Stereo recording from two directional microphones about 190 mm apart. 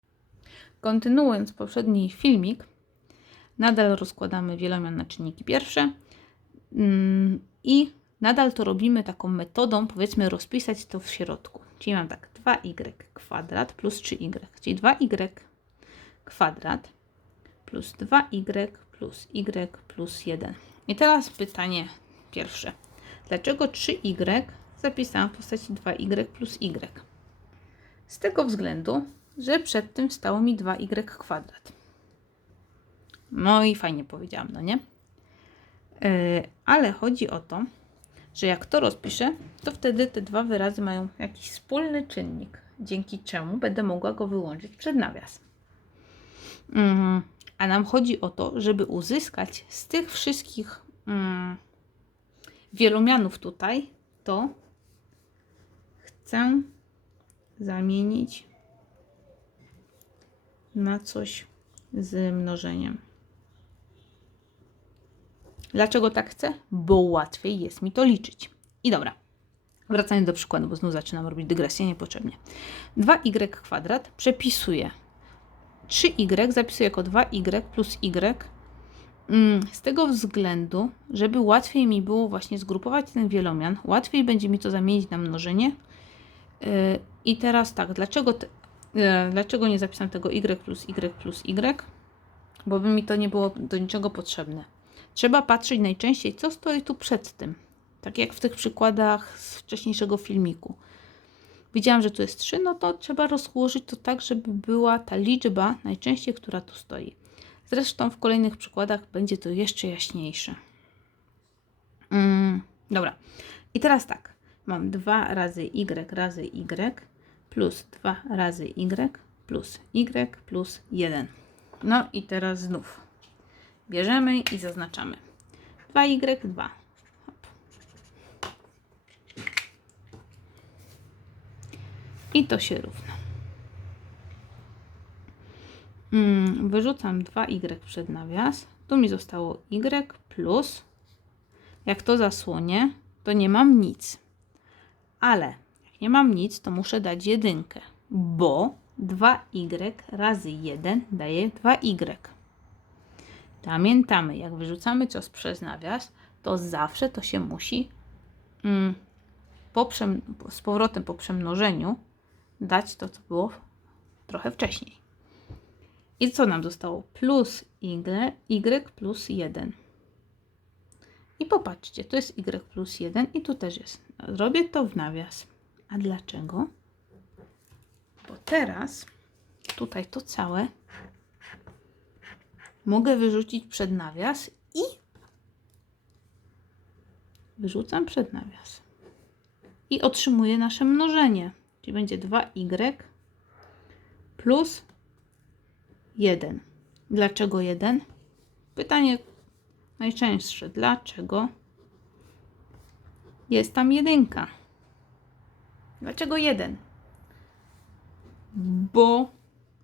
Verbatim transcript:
Kontynuując poprzedni filmik, nadal rozkładamy wielomian na czynniki pierwsze i nadal to robimy taką metodą, powiedzmy, rozpisać to w środku. Czyli mam tak, dwa y kwadrat plus trzy y, czyli dwa y kwadrat plus dwa y plus y plus jeden. I teraz pytanie pierwsze. Dlaczego trzy y zapisałam w postaci dwa y plus y? Z tego względu, że przed tym stało mi dwa y kwadrat. No i fajnie powiedziałam, no nie? Yy, ale chodzi o to, że jak to rozpiszę, to wtedy te dwa wyrazy mają jakiś wspólny czynnik, dzięki czemu będę mogła go wyłączyć przed nawias. Yy, a nam chodzi o to, żeby uzyskać z tych wszystkich yy, wielomianów tutaj, to chcę zamienić na coś z mnożeniem. Dlaczego tak chcę? Bo łatwiej jest mi to liczyć. I dobra, wracając do przykładu, bo znów zaczynam robić dygresję niepotrzebnie. dwa y kwadrat przepisuję. trzy y zapisuję jako dwa y plus y z tego względu, żeby łatwiej mi było właśnie zgrupować ten wielomian. Łatwiej będzie mi to zamienić na mnożenie. I teraz tak, dlaczego, te, dlaczego nie zapisam tego y plus y plus y? Bo by mi to nie było do niczego potrzebne. Trzeba patrzeć najczęściej, co stoi tu przed tym. Tak jak w tych przykładach z wcześniejszego filmiku. Widziałam, że tu jest trzy, no to trzeba rozłożyć to tak, żeby była ta liczba najczęściej, która tu stoi. Zresztą w kolejnych przykładach będzie to jeszcze jaśniejsze. Mm, dobra. I teraz tak. Mam dwa razy y razy y plus dwa razy y plus y plus jeden. No i teraz znów bierzemy i zaznaczamy. dwa y, dwa. Hop. I to się równa. Hmm, wyrzucam dwa y przed nawias. Tu mi zostało y plus. Jak to zasłonię, to nie mam nic. Ale jak nie mam nic, to muszę dać jedynkę, bo dwa y razy jeden daje dwa y. Pamiętamy, jak wyrzucamy coś przez nawias, to zawsze to się musi mm, po przem, z powrotem po przemnożeniu dać to, co było trochę wcześniej. I co nam zostało? Plus y, y plus jeden. I popatrzcie, to jest y plus jeden i tu też jest. Zrobię to w nawias. A dlaczego? Bo teraz tutaj to całe mogę wyrzucić przed nawias i wyrzucam przed nawias. I otrzymuję nasze mnożenie. Czyli będzie dwa y plus jeden. Dlaczego jeden? Pytanie najczęstsze. Dlaczego jest tam jedynka? Dlaczego jeden? Bo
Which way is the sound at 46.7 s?
40° left (ahead or behind).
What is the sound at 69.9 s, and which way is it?
Speech, 35° left (ahead or behind).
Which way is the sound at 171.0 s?
20° left (ahead or behind).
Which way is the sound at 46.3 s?
40° left (ahead or behind).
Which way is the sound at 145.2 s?
35° left (ahead or behind).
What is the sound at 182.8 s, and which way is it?
Speech, 40° left (ahead or behind).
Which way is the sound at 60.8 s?
40° left (ahead or behind).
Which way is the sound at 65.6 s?
40° left (ahead or behind).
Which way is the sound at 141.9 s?
35° left (ahead or behind).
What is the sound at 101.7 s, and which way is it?
Speech, 35° left (ahead or behind).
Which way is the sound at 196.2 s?
35° left (ahead or behind).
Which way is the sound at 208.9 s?
30° left (ahead or behind).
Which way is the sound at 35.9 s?
40° left (ahead or behind).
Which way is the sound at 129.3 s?
Centre (ahead or behind).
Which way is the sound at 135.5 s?
40° left (ahead or behind).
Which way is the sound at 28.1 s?
Centre (ahead or behind).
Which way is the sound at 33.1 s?
40° left (ahead or behind).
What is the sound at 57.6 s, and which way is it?
Speech, 40° left (ahead or behind).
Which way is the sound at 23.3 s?
40° left (ahead or behind).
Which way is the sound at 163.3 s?
10° left (ahead or behind).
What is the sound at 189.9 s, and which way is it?
Speech, 35° left (ahead or behind).